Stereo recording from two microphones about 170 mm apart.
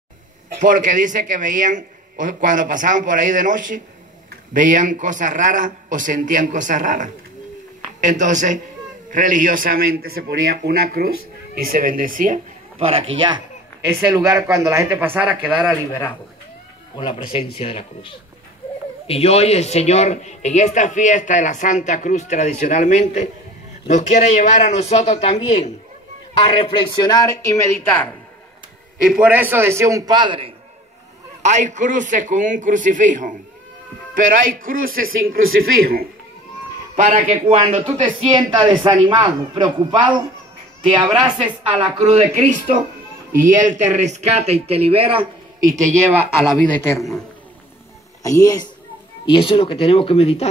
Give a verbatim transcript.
porque dice que veían, cuando pasaban por ahí de noche, veían cosas raras o sentían cosas raras. Entonces, religiosamente se ponía una cruz y se bendecía para que ya ese lugar, cuando la gente pasara, quedara liberado por la presencia de la cruz. Y hoy el Señor, en esta fiesta de la Santa Cruz, tradicionalmente, nos quiere llevar a nosotros también a reflexionar y meditar. Y por eso decía un padre, hay cruces con un crucifijo, pero hay cruces sin crucifijo, para que cuando tú te sientas desanimado, preocupado, te abraces a la cruz de Cristo y Él te rescata y te libera y te lleva a la vida eterna. Ahí es. Y eso es lo que tenemos que meditar.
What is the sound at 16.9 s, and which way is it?
A man's voice, 30° left (ahead or behind).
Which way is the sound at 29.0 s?
5° right (ahead or behind).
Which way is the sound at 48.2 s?
20° left (ahead or behind).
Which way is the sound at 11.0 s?
65° right (ahead or behind).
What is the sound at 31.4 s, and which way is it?
A man's voice, 45° right (ahead or behind).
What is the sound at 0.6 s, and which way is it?
A man's voice, 50° right (ahead or behind).